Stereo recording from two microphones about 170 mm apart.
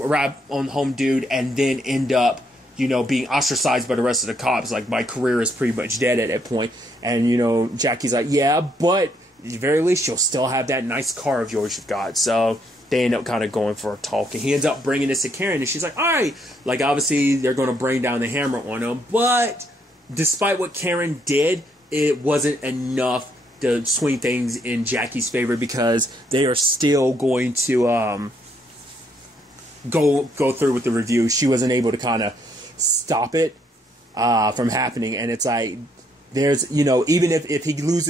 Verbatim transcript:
rap on Home Dude and then end up, you know, being ostracized by the rest of the cops. Like, my career is pretty much dead at that point. And, you know, Jackie's like, yeah, but at the very least, you'll still have that nice car of yours you've got. So they end up kind of going for a talk. And he ends up bringing this to Karen. And she's like, all right. Like, obviously, they're going to bring down the hammer on him. But despite what Karen did, it wasn't enough to swing things in Jackie's favor, because they are still going to um, go go through with the review. She wasn't able to kind of stop it uh, from happening. And it's like, there's, you know, even if, if he loses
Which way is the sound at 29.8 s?
15° right (ahead or behind).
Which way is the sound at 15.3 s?
15° right (ahead or behind).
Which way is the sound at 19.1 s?
15° right (ahead or behind).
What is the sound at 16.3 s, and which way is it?
Speech, centre (ahead or behind).